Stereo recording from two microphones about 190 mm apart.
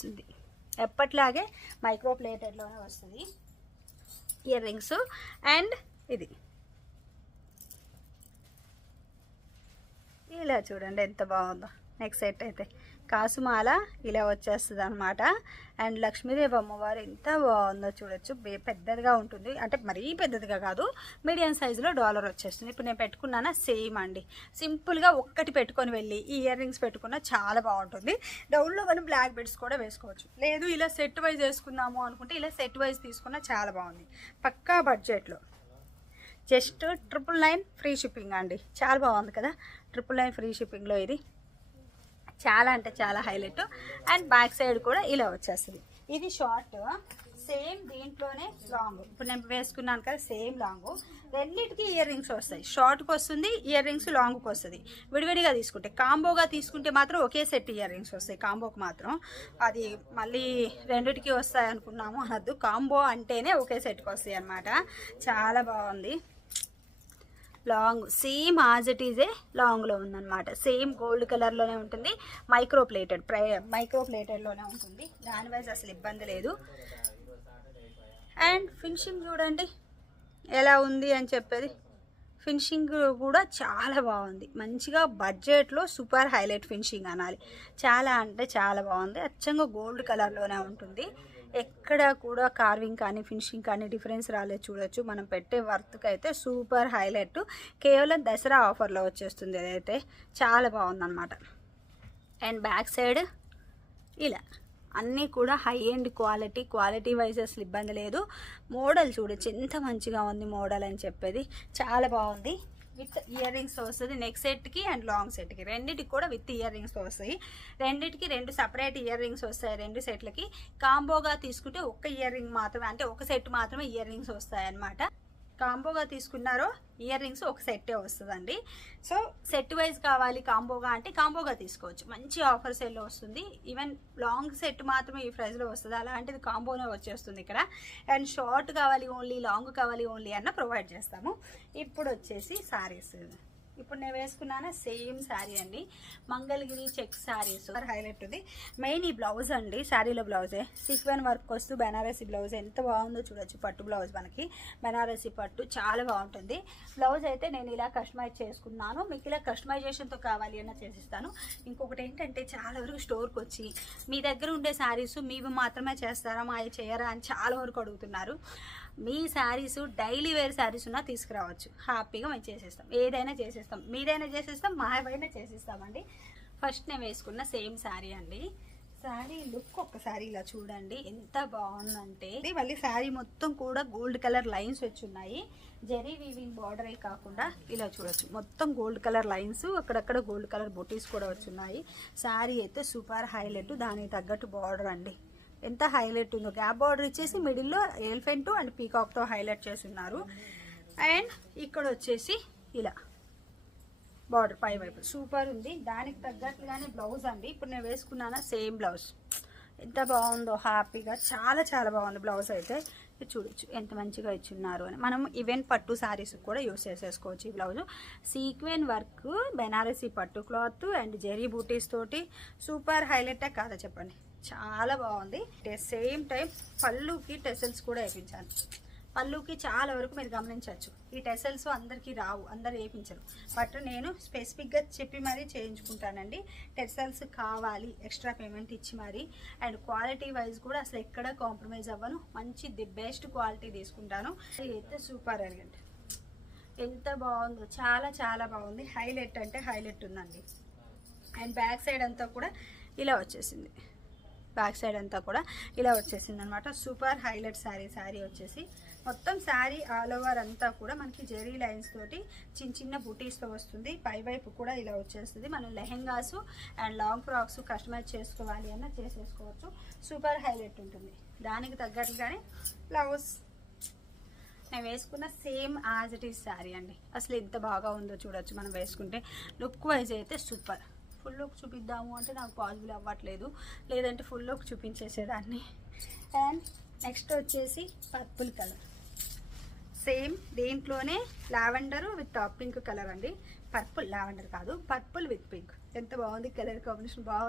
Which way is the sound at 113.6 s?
10° left (ahead or behind).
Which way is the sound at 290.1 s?
5° right (ahead or behind).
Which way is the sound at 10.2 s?
Centre (ahead or behind).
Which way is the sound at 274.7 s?
Centre (ahead or behind).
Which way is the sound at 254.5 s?
Centre (ahead or behind).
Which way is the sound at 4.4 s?
5° left (ahead or behind).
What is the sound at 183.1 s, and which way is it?
A woman's voice, centre (ahead or behind).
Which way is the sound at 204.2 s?
10° left (ahead or behind).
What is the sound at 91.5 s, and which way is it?
A woman's voice, centre (ahead or behind).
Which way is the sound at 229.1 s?
Centre (ahead or behind).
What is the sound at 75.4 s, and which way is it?
Speech, 10° left (ahead or behind).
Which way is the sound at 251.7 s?
5° right (ahead or behind).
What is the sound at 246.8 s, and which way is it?
A woman's voice, 5° right (ahead or behind).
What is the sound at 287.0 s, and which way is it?
A woman's voice, 10° left (ahead or behind).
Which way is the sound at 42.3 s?
Centre (ahead or behind).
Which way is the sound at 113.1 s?
25° left (ahead or behind).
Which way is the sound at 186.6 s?
5° right (ahead or behind).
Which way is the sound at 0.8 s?
10° left (ahead or behind).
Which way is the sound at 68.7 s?
Centre (ahead or behind).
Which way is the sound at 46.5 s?
15° left (ahead or behind).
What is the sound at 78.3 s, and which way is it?
A woman's voice, centre (ahead or behind).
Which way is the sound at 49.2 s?
10° left (ahead or behind).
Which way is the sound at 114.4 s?
Centre (ahead or behind).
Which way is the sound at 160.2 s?
5° left (ahead or behind).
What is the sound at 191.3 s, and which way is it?
A woman's voice, 20° left (ahead or behind).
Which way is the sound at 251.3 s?
5° right (ahead or behind).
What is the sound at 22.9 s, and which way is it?
A woman's voice, 5° left (ahead or behind).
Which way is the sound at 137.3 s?
Centre (ahead or behind).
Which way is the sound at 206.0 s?
Centre (ahead or behind).